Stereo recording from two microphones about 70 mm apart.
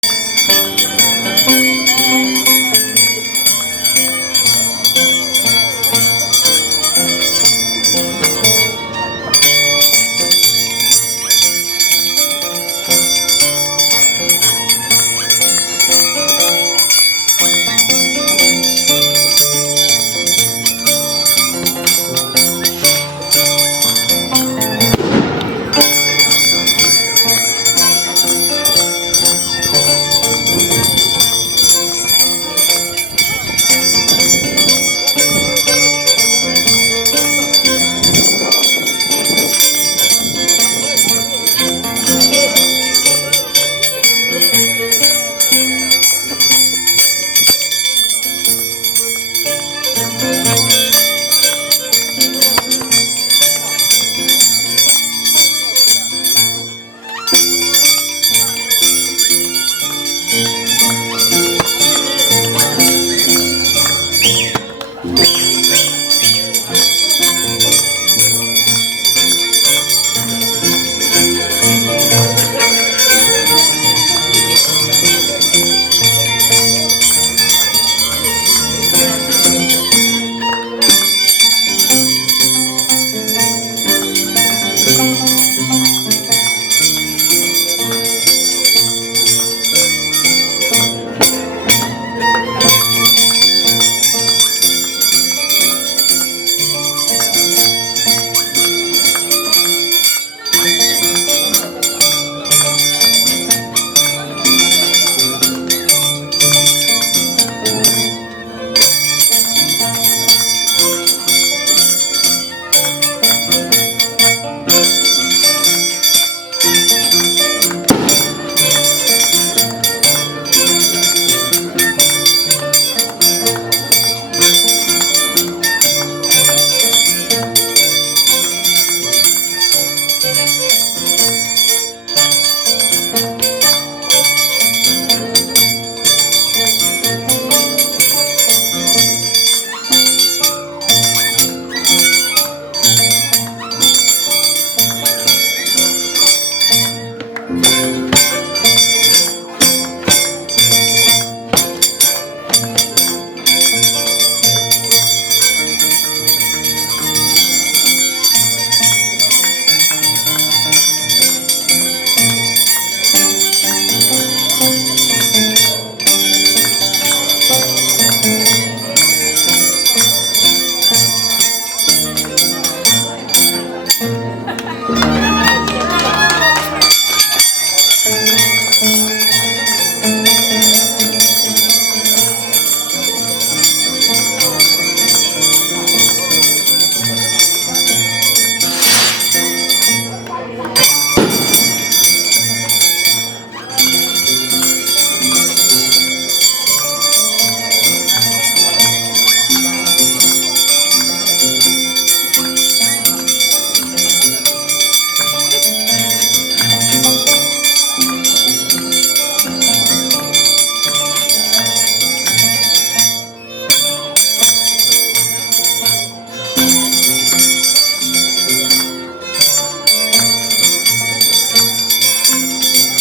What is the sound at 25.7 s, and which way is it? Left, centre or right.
Music, centre.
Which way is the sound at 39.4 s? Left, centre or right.
Centre.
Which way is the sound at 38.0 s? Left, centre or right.
Centre.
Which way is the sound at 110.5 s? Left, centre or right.
Centre.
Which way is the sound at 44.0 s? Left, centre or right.
Left.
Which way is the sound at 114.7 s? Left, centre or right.
Centre.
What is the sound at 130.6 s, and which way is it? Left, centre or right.
Music, right.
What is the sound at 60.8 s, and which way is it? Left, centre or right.
Music, centre.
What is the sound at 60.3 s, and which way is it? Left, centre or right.
Bell, centre.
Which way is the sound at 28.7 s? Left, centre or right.
Left.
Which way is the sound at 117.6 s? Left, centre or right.
Centre.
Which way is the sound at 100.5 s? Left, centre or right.
Centre.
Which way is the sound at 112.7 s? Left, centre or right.
Left.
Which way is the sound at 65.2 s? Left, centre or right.
Right.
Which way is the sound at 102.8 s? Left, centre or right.
Centre.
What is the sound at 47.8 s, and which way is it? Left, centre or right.
Bell, right.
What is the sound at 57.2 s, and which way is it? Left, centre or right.
Bell, centre.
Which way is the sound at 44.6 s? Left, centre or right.
Left.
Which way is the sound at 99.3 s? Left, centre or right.
Right.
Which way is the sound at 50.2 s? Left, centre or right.
Centre.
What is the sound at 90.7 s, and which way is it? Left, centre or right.
Music, centre.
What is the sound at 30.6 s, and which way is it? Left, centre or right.
Music, left.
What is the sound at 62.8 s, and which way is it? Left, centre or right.
Music, right.